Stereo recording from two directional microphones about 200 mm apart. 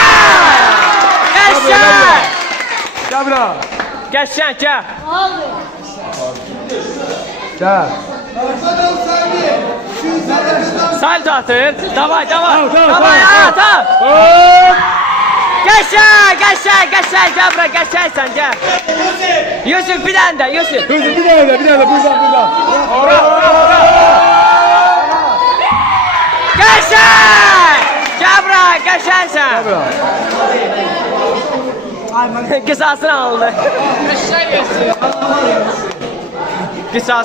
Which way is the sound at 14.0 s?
25° right (ahead or behind).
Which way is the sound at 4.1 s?
10° left (ahead or behind).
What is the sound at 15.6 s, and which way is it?
Speech, centre (ahead or behind).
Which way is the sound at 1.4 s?
5° left (ahead or behind).